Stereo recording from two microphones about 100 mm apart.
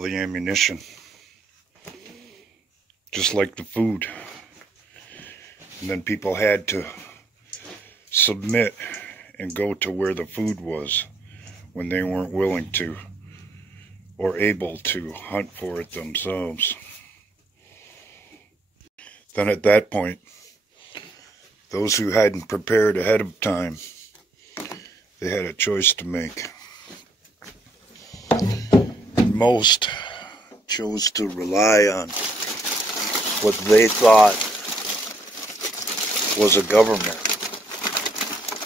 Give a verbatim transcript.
The ammunition, just like the food, and then people had to submit and go to where the food was when they weren't willing to or able to hunt for it themselves. Then at that point, those who hadn't prepared ahead of time, they had a choice to make. Most chose to rely on what they thought was a government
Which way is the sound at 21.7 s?
30° left (ahead or behind).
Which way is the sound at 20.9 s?
55° left (ahead or behind).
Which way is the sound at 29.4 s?
50° left (ahead or behind).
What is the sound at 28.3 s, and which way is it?
Music, 35° left (ahead or behind).